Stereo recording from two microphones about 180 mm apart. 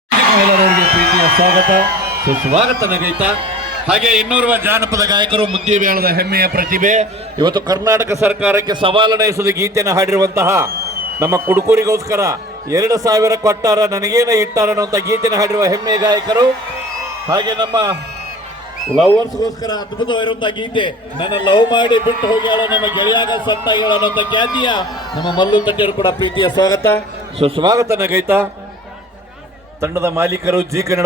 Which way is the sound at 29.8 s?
15° right (ahead or behind).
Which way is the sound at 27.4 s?
30° right (ahead or behind).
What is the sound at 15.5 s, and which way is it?
Speech, 20° right (ahead or behind).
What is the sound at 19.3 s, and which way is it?
A man's voice, 20° left (ahead or behind).